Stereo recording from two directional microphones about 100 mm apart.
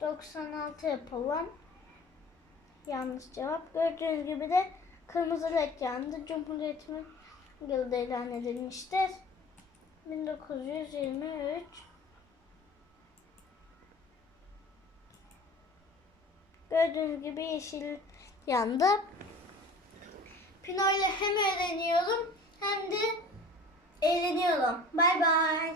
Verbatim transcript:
doksan altı yapalım. Yanlış cevap. Gördüğünüz gibi de kırmızı renk yandı. Cumhuriyetimin yılı ilan edilmiştir. bin dokuz yüz yirmi üç. Gördüğünüz gibi yeşil yandı. Pino ile hem öğreniyorum hem de eğleniyorum. Bay bay.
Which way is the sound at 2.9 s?
35° left (ahead or behind).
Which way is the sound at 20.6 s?
40° left (ahead or behind).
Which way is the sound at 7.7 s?
35° left (ahead or behind).